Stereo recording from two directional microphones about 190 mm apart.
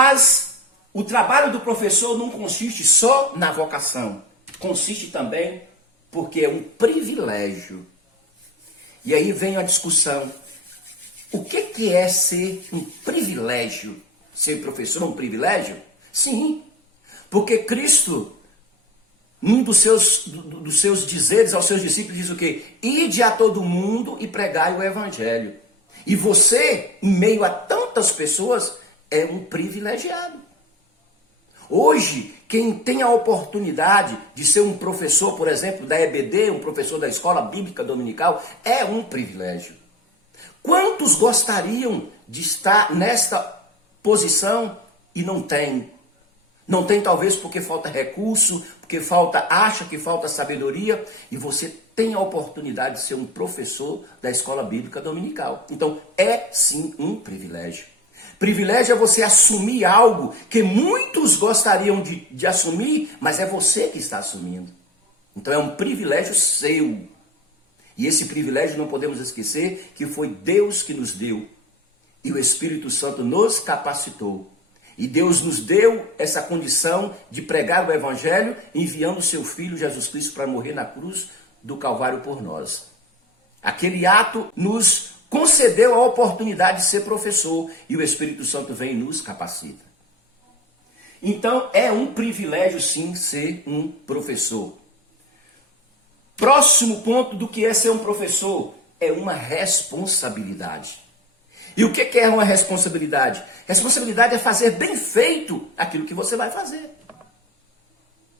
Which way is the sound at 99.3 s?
15° left (ahead or behind).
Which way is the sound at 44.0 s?
15° left (ahead or behind).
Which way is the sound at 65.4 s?
15° left (ahead or behind).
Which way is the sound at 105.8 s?
15° left (ahead or behind).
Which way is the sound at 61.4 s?
15° left (ahead or behind).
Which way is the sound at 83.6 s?
15° left (ahead or behind).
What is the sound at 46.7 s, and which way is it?
Speech, 15° left (ahead or behind).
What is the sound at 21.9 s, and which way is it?
Speech, 15° left (ahead or behind).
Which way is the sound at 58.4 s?
15° left (ahead or behind).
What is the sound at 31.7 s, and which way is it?
Speech, 15° left (ahead or behind).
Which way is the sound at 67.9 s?
15° left (ahead or behind).